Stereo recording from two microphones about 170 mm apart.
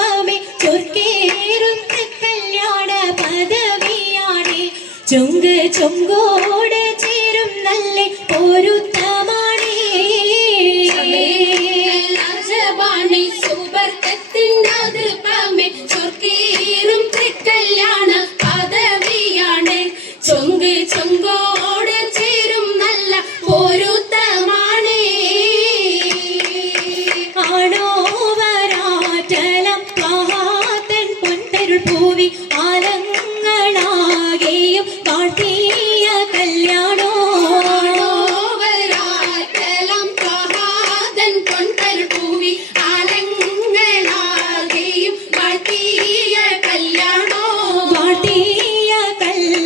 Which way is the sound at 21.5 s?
40° right (ahead or behind).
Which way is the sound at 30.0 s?
40° right (ahead or behind).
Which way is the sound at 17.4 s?
40° right (ahead or behind).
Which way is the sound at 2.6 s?
40° right (ahead or behind).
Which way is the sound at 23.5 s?
40° right (ahead or behind).